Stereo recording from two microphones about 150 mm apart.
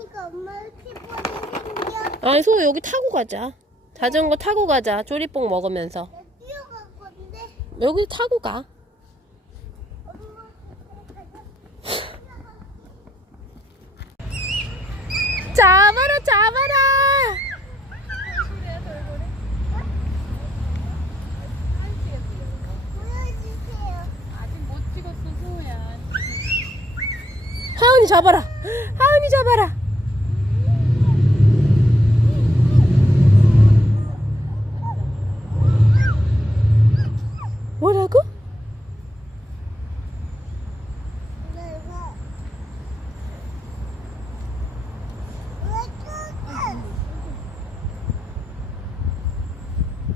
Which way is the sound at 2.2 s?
45° right (ahead or behind).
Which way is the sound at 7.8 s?
35° right (ahead or behind).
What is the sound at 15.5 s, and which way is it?
Speech, 20° right (ahead or behind).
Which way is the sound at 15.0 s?
5° right (ahead or behind).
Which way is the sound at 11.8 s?
35° right (ahead or behind).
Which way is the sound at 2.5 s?
60° right (ahead or behind).